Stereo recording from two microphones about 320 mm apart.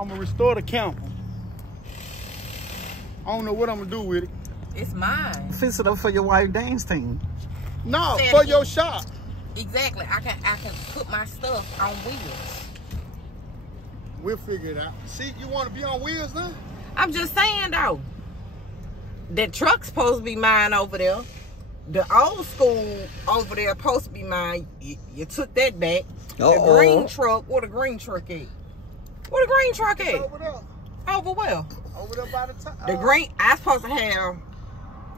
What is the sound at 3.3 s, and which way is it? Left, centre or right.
Speech, centre.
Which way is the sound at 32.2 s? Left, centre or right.
Centre.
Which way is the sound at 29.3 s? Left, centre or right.
Centre.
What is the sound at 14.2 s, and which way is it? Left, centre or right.
Speech, centre.